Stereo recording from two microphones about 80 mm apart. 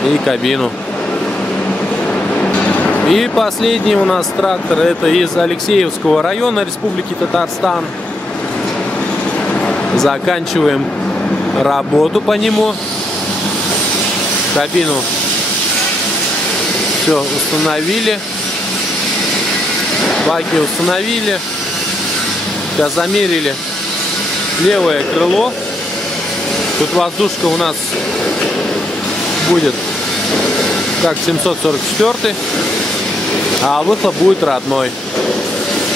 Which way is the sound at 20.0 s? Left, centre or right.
Centre.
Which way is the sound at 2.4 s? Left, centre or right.
Centre.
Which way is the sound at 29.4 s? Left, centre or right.
Centre.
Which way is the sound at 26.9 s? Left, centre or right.
Centre.